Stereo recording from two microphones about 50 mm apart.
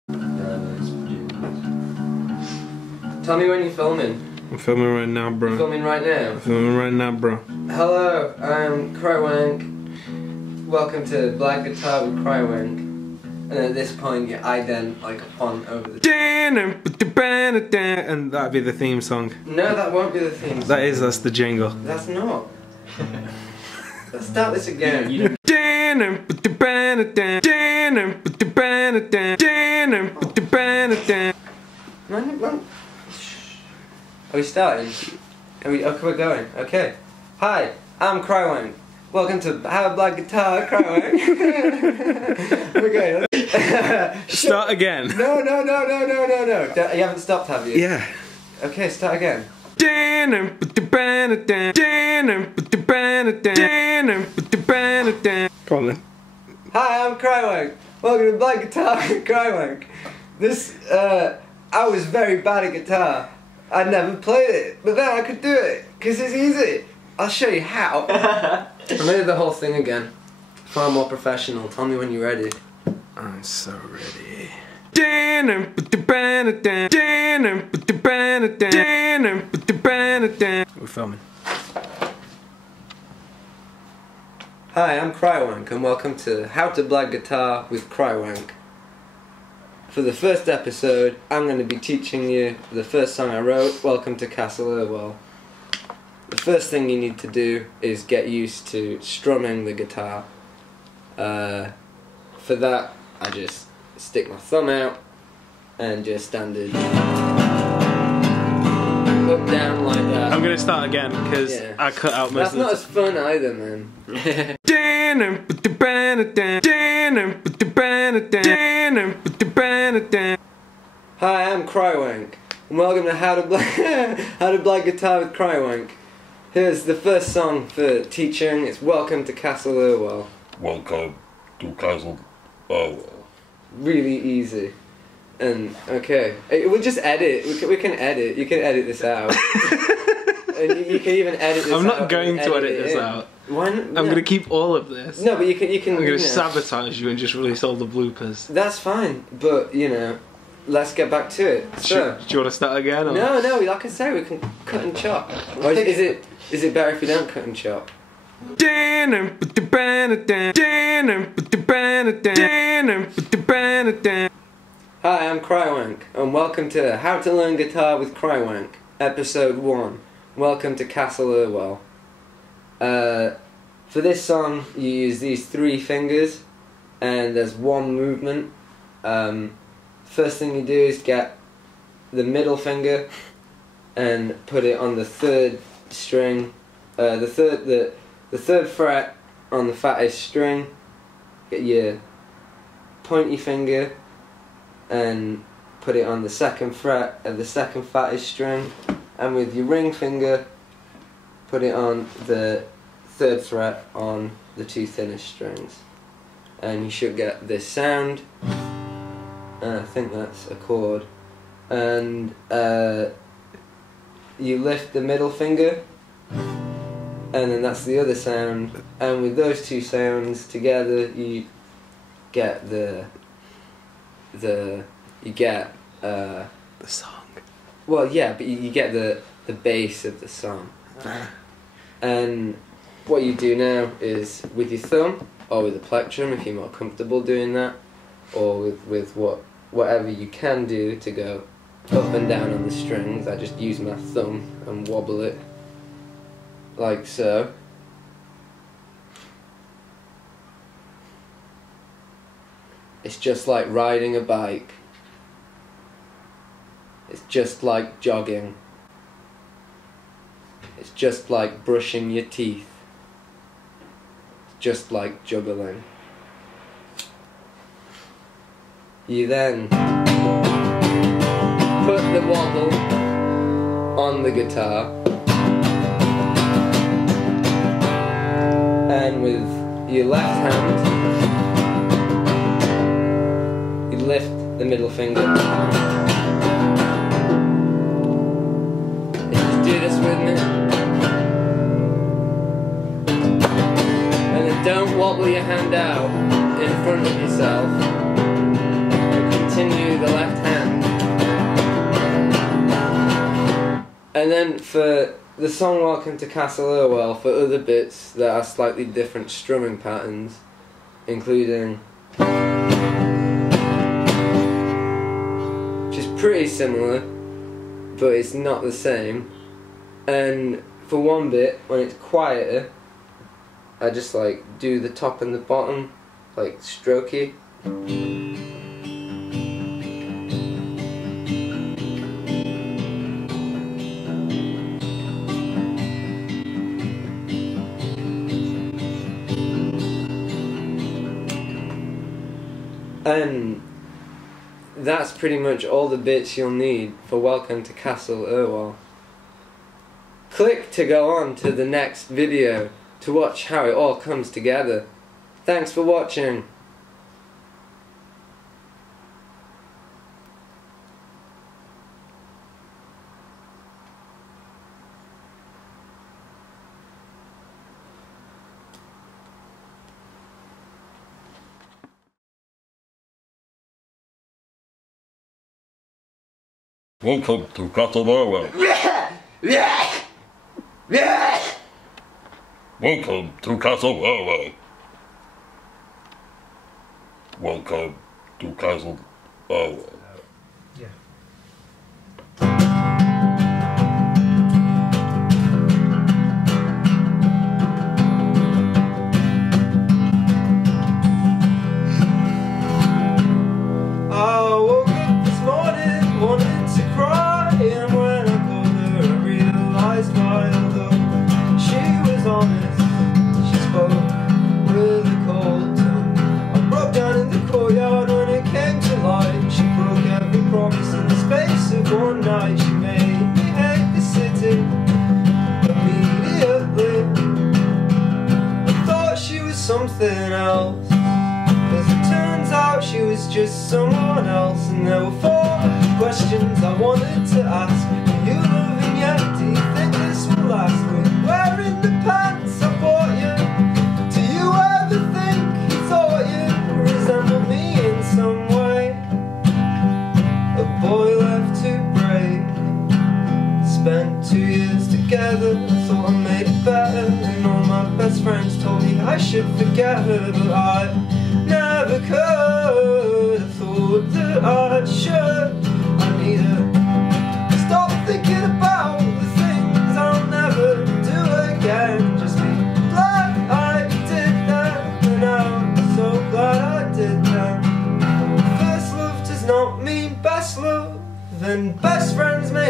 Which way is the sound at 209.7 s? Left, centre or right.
Centre.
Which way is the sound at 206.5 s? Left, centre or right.
Centre.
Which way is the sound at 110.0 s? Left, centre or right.
Centre.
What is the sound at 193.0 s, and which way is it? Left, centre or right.
Speech, centre.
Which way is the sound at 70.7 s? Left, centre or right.
Centre.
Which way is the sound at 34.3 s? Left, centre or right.
Centre.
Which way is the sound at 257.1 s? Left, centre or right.
Centre.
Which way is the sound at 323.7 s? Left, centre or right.
Centre.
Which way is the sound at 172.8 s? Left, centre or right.
Centre.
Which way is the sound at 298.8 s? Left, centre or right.
Centre.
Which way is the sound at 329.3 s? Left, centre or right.
Centre.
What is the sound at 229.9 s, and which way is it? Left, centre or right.
Speech, centre.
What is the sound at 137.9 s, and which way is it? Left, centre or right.
Speech, centre.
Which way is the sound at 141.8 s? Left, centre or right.
Centre.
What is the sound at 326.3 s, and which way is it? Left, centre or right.
Guitar, centre.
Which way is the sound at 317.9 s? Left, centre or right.
Centre.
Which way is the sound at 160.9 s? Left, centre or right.
Centre.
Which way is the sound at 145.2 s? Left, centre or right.
Centre.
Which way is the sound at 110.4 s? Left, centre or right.
Centre.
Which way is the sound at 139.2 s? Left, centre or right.
Left.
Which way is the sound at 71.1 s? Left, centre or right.
Centre.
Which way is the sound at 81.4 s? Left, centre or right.
Centre.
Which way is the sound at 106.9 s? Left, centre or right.
Centre.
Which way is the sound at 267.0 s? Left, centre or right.
Centre.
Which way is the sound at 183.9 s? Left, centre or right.
Centre.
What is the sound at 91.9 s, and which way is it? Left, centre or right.
Speech, centre.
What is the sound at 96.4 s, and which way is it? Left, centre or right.
Speech, centre.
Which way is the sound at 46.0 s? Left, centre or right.
Centre.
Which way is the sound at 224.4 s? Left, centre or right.
Centre.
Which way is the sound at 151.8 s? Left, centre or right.
Centre.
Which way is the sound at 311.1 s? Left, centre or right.
Centre.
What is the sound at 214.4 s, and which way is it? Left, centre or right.
Speech, centre.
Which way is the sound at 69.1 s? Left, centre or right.
Centre.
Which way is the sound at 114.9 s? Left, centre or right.
Centre.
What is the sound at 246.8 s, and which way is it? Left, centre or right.
Speech, centre.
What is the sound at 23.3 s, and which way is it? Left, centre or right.
Speech, centre.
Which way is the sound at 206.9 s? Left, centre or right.
Centre.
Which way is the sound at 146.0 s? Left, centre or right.
Centre.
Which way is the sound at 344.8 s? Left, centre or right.
Centre.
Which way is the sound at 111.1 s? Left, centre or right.
Centre.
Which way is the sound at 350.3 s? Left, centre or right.
Centre.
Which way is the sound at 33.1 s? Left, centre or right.
Centre.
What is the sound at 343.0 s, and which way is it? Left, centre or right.
Music, centre.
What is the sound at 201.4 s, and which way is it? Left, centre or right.
Speech, centre.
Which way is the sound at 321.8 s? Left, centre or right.
Centre.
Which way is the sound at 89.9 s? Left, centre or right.
Centre.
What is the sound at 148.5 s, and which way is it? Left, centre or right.
Speech, centre.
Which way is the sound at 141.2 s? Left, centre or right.
Centre.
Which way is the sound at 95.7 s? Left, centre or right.
Centre.